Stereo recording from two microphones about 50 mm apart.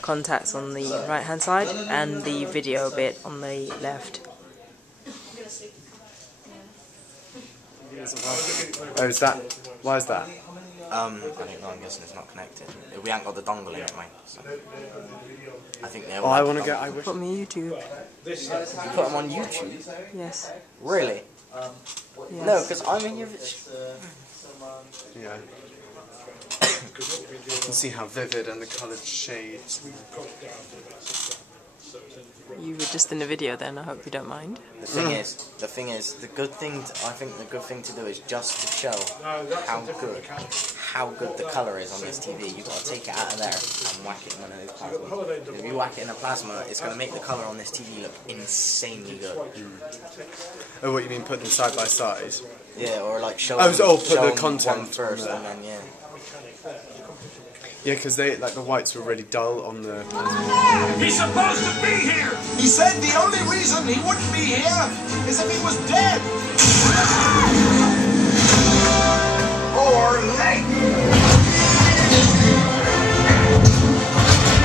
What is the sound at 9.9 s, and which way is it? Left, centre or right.
Speech, left.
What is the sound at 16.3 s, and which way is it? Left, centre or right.
Speech, left.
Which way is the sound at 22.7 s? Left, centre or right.
Right.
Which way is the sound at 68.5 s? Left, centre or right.
Centre.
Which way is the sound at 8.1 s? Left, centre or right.
Centre.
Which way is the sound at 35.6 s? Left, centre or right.
Right.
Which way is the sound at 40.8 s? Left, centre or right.
Right.